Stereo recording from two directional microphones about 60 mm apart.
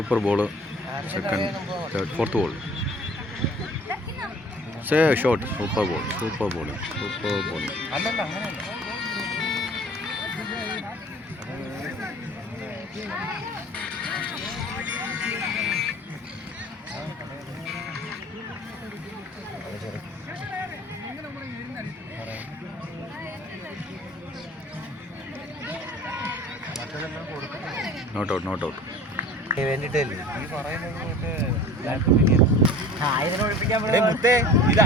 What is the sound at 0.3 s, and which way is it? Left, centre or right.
Speech, right.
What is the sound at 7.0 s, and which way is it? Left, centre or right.
Speech, centre.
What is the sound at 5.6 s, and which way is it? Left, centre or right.
Speech, centre.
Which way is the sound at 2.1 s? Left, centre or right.
Right.